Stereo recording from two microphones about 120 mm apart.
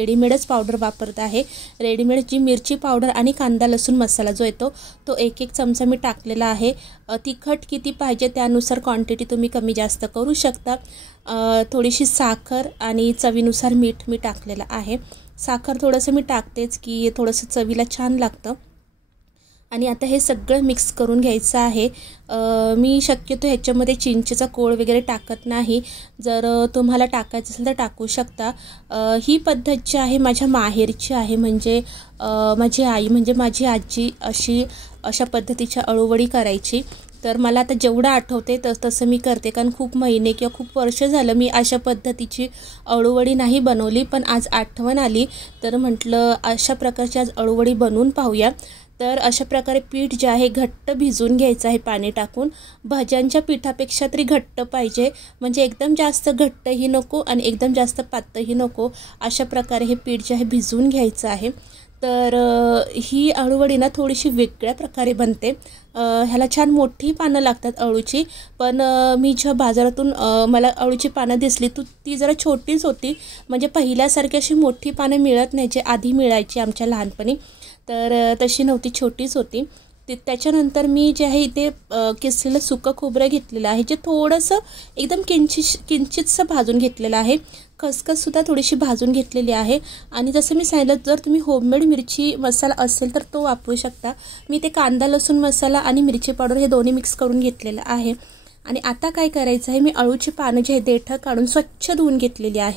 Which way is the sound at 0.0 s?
55° right (ahead or behind).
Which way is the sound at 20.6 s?
65° right (ahead or behind).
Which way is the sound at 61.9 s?
55° right (ahead or behind).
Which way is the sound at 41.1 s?
60° right (ahead or behind).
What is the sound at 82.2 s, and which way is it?
A woman's voice, 60° right (ahead or behind).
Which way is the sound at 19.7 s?
75° right (ahead or behind).